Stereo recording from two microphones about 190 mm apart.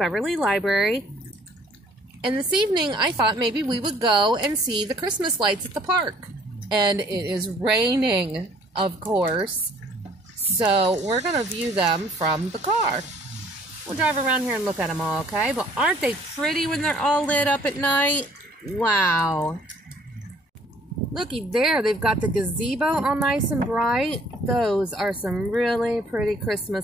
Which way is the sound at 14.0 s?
10° right (ahead or behind).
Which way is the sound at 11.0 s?
35° right (ahead or behind).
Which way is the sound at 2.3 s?
25° right (ahead or behind).